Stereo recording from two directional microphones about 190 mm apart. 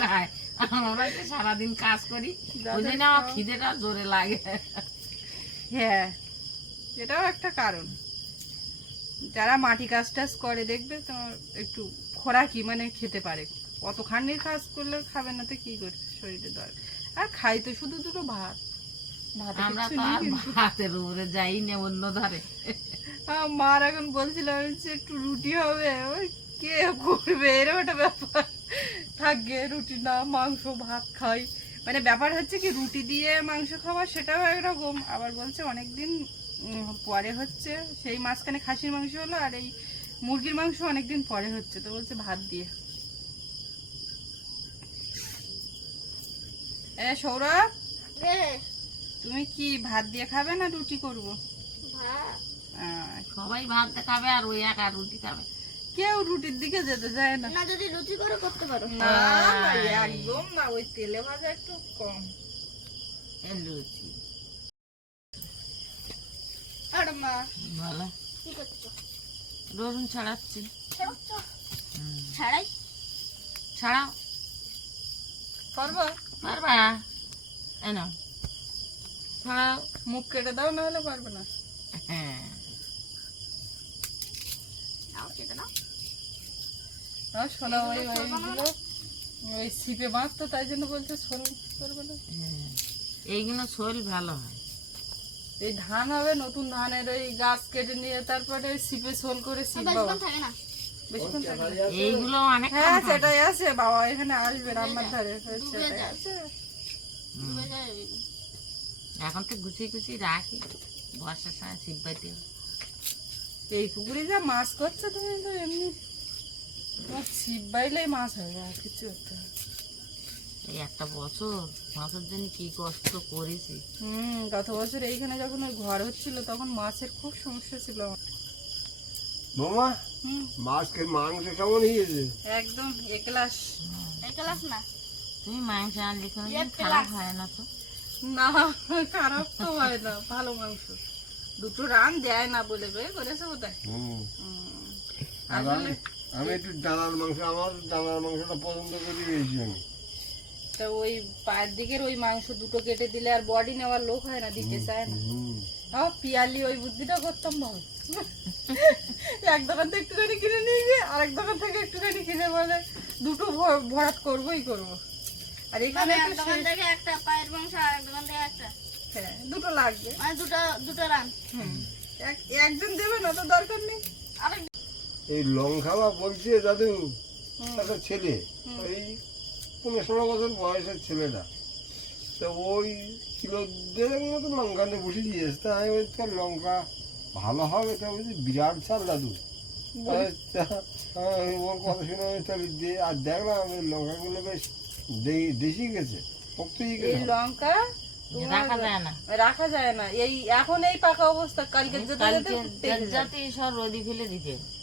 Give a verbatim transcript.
আমরা তো সারাদিন কাজ করি, ওই জন্য আমার খিদেটা জোরে লাগে। হ্যাঁ, এটাও একটা কারণ। যারা মাটি কাজ টাজ করে দেখবে তোমার একটু খোরাকি মানে খেতে পারে, অতখানির কাজ করলে খাবে না তো কি করে, শরীরে দরকার। আর খাই তো শুধু দুটো ভাত, আমরা তো আর ভাতের উপরে যাই না অন্য ধারে। মার এখন বলছিলাম একটু রুটি হবে, ওই কে করবে, এরকম একটা ব্যাপার থাকে। রুটি না মাংস ভাত খাই, মানে ব্যাপার হচ্ছে কি রুটি দিয়ে মাংস খাওয়া সেটাও একরকম। আবার বলছে অনেকদিন পরে হচ্ছে, সেই মাঝখানে খাসির মাংস হলো আর এই মুরগির মাংস অনেকদিন পরে হচ্ছে, তো বলছে ভাত দিয়ে। এ সৌরভ, তুমি কি ভাত দিয়ে খাবে না রুটি করবো? সবাই ভাত খাবে আর ওই একা রুটি খাবে, কেউ রুটির দিকে যেতে চায় না। না, যদি রুটি করে করতে পারো। না একদম না, ওই তেলে ভাজা একটু কম। লুচি আরে মা ভালো কি করছো? রসুন ছাড়াচ্ছি। ছাড়াই ছাড়াও পারবা? পারবা, এনো ছাড়াও, মুখ কেটে দাও, না হলে পারবে না। হ্যাঁ শোনা, ওই ওইগুলো ওই ছিপে মাছ তো, তাই জন্য বলছে শোল করবে না। এইগুলো শোল ভালো হয়। এই ধান হবে, নতুন ধানের ওই গাছ কেটে নিয়ে তারপরে ছিপে শোল করে ছিপ থাকে না, বেশিক্ষণ থাকে না। এইগুলো অনেক, হ্যাঁ সেটাই আছে। বাবা এখানে আসবে রান্নার ধারে, এখন তো গুছিয়ে গুছিয়ে রাখি, বর্ষার সময় ছিপ বাইতে। এই পুকুরে যা মাছ করছো তুমি, তো এমনি তোমার ছিপ বাইলেই মাছ হবে, আর কিছু করতে হবে। এই একটা বছর মাছের জন্য কি কষ্ট করেছি। হম গত বছর এইখানে যখন ওই ঘর হচ্ছিল তখন মাছের খুব সমস্যা ছিল। মামা মাছের মাংস কেমন হয়েছে? একদম একলাস। একলাস না, তুমি মাংস আনলে খারাপ হয় না তো? না খারাপ তো হয় না, ভালো মাংস। দুটো রান দেয় না বলে করেছে বোধহয়। আমি একটু ডানার মাংস, আমার ডানার মাংসটা পছন্দ করি বেশি আমি। তা ওই পায়ের দিকের ওই মাংস দুটো কেটে দিলে আর বডি নেওয়ার লোক হয় না, দিতে চায় না। পিয়ালি ওই বুদ্ধিটা করতাম ভালো, এক দোকান থেকে একটুখানি কিনে নিয়ে গিয়ে আরেক দোকান থেকে একটুখানি কিনে বলে দুটো ভরাট করবোই করবো। আর এখানে একটা পায়ের মাংস আর এক দোকান থেকে একটা, হ্যাঁ দুটো লাগবে, মানে দুটো দুটো রান। একজন দেবে না তো দরকার নেই। এই লঙ্কাওয়া বলছে দাদু একটা ছেলে, ওই পনেরো ষোলো বছর বয়সের ছেলেটা, তো ওই কিলো দেড়েক মতো লঙ্কা নিয়ে বসে দিয়েছে। তা আমি বলছি লঙ্কা ভালো হবে, তা বলছি বিরাট ছাড় দাদু। ওর কথা শুনে আমি তাহলে দিয়ে আর দেখলাম ওই লঙ্কাগুলো বেশ দেশি গেছে, লঙ্কা রাখা যায় না, রাখা যায় না। এই এখন এই পাকা অবস্থা, কালকে যেতে যেতে সব রোদি ফেলে দিতে।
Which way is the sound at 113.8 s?
15° right (ahead or behind).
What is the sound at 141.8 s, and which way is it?
Speech, 20° right (ahead or behind).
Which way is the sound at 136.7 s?
10° right (ahead or behind).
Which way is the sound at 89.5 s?
20° right (ahead or behind).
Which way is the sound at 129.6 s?
15° left (ahead or behind).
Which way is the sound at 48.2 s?
50° left (ahead or behind).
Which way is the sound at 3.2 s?
10° left (ahead or behind).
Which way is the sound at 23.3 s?
10° right (ahead or behind).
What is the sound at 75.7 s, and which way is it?
Speech, 15° right (ahead or behind).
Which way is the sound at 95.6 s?
20° right (ahead or behind).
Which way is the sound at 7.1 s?
5° right (ahead or behind).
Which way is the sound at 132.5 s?
20° right (ahead or behind).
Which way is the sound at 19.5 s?
10° left (ahead or behind).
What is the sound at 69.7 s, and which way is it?
Cricket, centre (ahead or behind).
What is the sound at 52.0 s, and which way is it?
Speech, 50° left (ahead or behind).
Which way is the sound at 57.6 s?
50° left (ahead or behind).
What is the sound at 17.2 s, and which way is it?
Speech, 5° right (ahead or behind).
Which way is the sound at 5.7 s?
5° right (ahead or behind).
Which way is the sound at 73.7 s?
Centre (ahead or behind).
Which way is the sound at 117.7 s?
15° right (ahead or behind).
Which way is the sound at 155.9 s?
20° right (ahead or behind).